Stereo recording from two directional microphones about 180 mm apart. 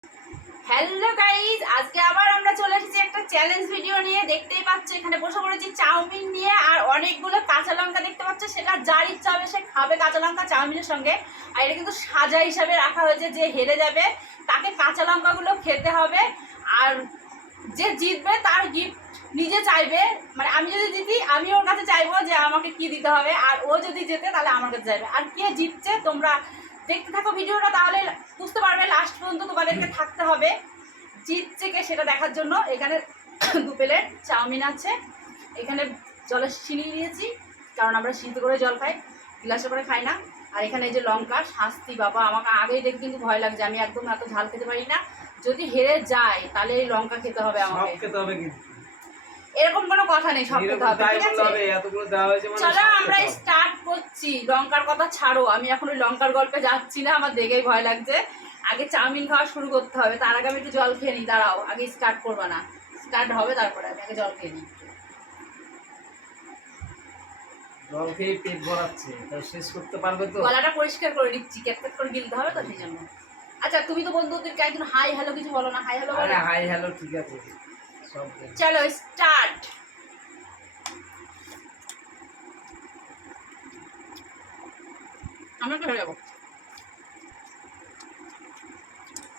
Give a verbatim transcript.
Hello guys, আজকে আবার আমরা চলে এসেছি একটা চ্যালেঞ্জ ভিডিও নিয়ে। দেখতেই পাচ্ছ এখানে বসে পড়েছি চাউমিন নিয়ে, আর অনেকগুলো কাঁচা লঙ্কা দেখতে পাচ্ছ। সেটা যার ইচ্ছা হবে সে খাবে কাঁচা লঙ্কা চাউমিনের সঙ্গে। আর এটা কিন্তু সাজা হিসাবে রাখা হয়েছে, যে হেরে যাবে তাকে কাঁচা লঙ্কাগুলো খেতে হবে, আর যে জিতবে তার গিফট নিজে চাইবে। মানে আমি যদি জিতি আমি ওর কাছে চাইবো যে আমাকে কি দিতে হবে, আর ও যদি জেতে তাহলে আমার কাছে চাইবে। আর কে জিতছে তোমরা দেখতে থাকো ভিডিওটা, তাহলে বুঝতে পারবে। লাস্ট পর্যন্ত তোমাদেরকে থাকতে হবে জিতছে কে সেটা দেখার জন্য। এখানে দু প্লেট চাউমিন আছে, এখানে জলের চিনি দিয়েছি কারণ আমরা শীত করে জল খাই, গ্লাসে করে খাই না। আর এখানে এই যে লঙ্কা শাস্তি, বাবা আমাকে আগেই দেখে কিন্তু ভয় লাগছে, আমি একদম এত ঝাল খেতে পারি না। যদি হেরে যায় তাহলে এই লঙ্কা খেতে হবে আমাকে, এরকম কোনো কথা নেই, সব খেতে হবে, ঠিক আছে? চলো আমরা স্টার্ট করছি। লঙ্কার কথা ছাড়ো, আমি এখন ওই লঙ্কার গল্পে যাচ্ছি না, আমার দেখেই ভয় লাগছে। আগে চাউমিন খাওয়া শুরু করতে হবে, তার আগে আমি একটু জল খেয়ে নিই। দাঁড়াও, আগে স্টার্ট করবো না, স্টার্ট হবে তারপরে, আমি আগে জল খেয়ে নিই। জল খেয়ে পেট ভরাচ্ছে, তাও শেষ করতে পারবে তো? গলাটা পরিষ্কার করে নিচ্ছি, ক্যাটক্যাট করে গিলতে হবে তো, সেই জন্য। আচ্ছা তুমি তো বন্ধুদেরকে একজন হাই হ্যালো কিছু বলো না। হাই হ্যালো বলো। হাই হ্যালো ঠিক আছে, চলো স্টার্ট। আমরা তো হয়ে যাবো।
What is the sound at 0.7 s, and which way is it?
A woman's voice, 15° right (ahead or behind).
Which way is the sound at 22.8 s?
15° right (ahead or behind).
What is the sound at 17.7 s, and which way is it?
A woman's voice, 20° right (ahead or behind).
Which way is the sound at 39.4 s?
15° right (ahead or behind).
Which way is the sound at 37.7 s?
20° right (ahead or behind).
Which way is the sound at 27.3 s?
20° right (ahead or behind).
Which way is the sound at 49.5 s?
15° right (ahead or behind).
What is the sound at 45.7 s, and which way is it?
A woman's voice, 20° right (ahead or behind).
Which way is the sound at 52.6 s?
15° right (ahead or behind).